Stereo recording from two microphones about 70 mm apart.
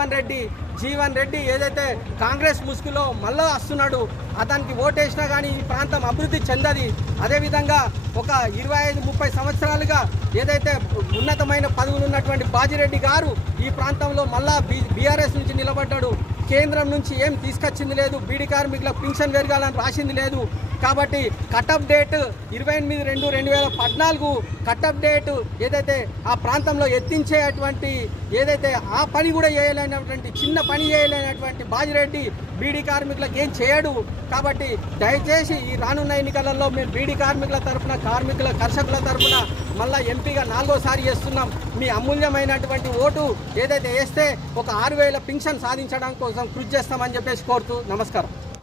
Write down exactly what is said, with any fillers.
జీవన్ రెడ్డి జీవన్ రెడ్డి ఏదైతే కాంగ్రెస్ ముసుగులో మళ్ళా వస్తున్నాడు, అతనికి ఓటేసినా కానీ ఈ ప్రాంతం అభివృద్ధి చెందది. అదేవిధంగా ఒక ఇరవై ఐదు ముప్పై సంవత్సరాలుగా ఏదైతే ఉన్నతమైన పదవులు ఉన్నటువంటి బాజిరెడ్డి గారు ఈ ప్రాంతంలో మళ్ళా బీ బీఆర్ఎస్ నుంచి నిలబడ్డాడు. కేంద్రం నుంచి ఏం తీసుకొచ్చింది లేదు, బీడీ కార్మికులకు పింఛన్ పెరగాలని రాసింది లేదు. కాబట్టి కటప్ డేట్ ఇరవై ఎనిమిది రెండు రెండు వేల పద్నాలుగు కటప్ డేట్ ఏదైతే ఆ ప్రాంతంలో ఎత్తించేటువంటి ఏదైతే ఆ పని కూడా చేయలేనటువంటి చిన్న పని చేయలేనటువంటి బాజిరెడ్డి బీడీ కార్మికులకు ఏం చేయడు. కాబట్టి దయచేసి ఈ రానున్న ఎన్నికలలో మేము బీడీ కార్మికుల తరఫున కార్మికుల కర్షకుల తరఫున మళ్ళీ ఎంపీగా నాలుగోసారి చేస్తున్నాం. మీ అమూల్యమైనటువంటి ఓటు ఏదైతే వేస్తే ఒక ఆరు వేల పింఛన్ సాధించడం కోసం కృషి చేస్తామని చెప్పేసి కోరుతూ నమస్కారం.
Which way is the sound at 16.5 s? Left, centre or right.
Left.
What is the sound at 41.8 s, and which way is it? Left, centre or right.
Speech, left.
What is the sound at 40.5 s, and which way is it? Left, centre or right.
Speech, left.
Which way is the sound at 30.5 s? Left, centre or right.
Left.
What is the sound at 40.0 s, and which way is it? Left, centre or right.
Speech, left.